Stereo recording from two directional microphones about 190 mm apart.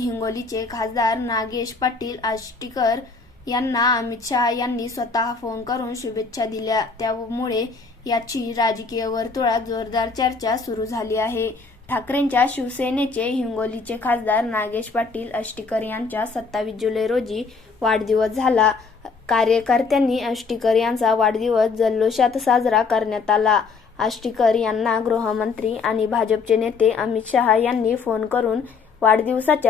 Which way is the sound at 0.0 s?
15° left (ahead or behind).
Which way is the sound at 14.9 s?
10° left (ahead or behind).